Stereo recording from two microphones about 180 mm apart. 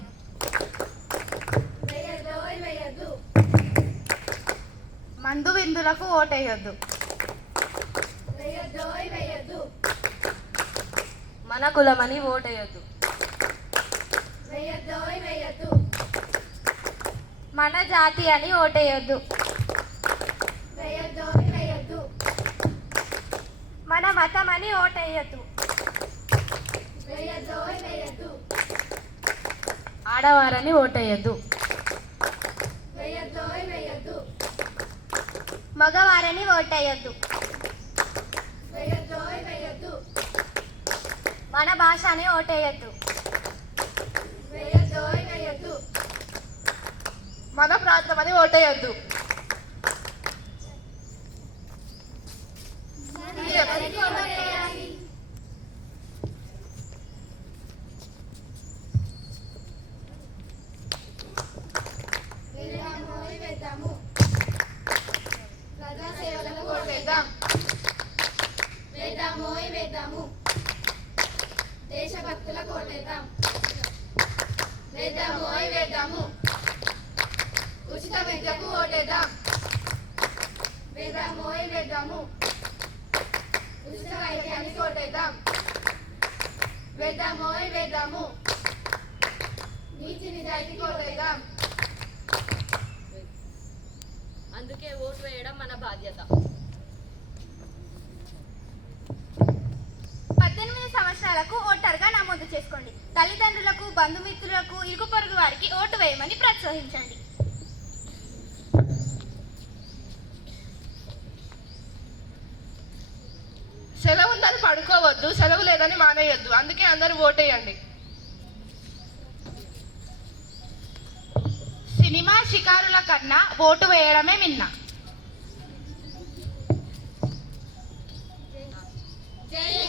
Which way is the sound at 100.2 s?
20° left (ahead or behind).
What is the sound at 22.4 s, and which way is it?
Clapping, 20° right (ahead or behind).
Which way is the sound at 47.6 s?
20° left (ahead or behind).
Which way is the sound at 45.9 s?
20° right (ahead or behind).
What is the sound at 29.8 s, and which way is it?
A woman's voice, 15° left (ahead or behind).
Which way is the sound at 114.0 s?
25° left (ahead or behind).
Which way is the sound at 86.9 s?
15° left (ahead or behind).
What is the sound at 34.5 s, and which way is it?
Tap, 10° right (ahead or behind).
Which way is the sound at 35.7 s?
15° left (ahead or behind).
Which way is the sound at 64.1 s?
20° right (ahead or behind).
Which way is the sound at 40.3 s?
10° right (ahead or behind).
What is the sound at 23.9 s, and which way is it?
A woman's voice, 15° left (ahead or behind).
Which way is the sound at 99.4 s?
25° left (ahead or behind).